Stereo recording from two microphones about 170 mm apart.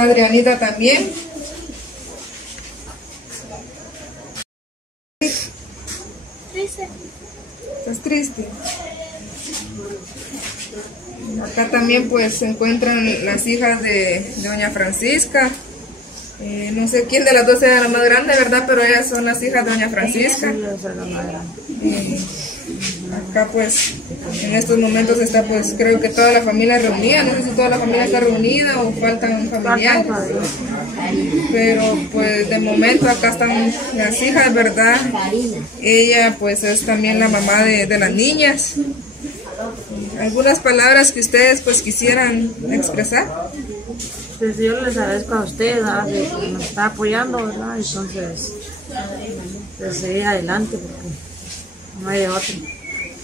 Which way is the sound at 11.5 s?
55° left (ahead or behind).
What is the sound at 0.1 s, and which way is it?
A woman's voice, 45° left (ahead or behind).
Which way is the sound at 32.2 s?
75° left (ahead or behind).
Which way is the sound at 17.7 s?
55° left (ahead or behind).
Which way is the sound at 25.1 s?
75° left (ahead or behind).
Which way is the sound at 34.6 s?
70° left (ahead or behind).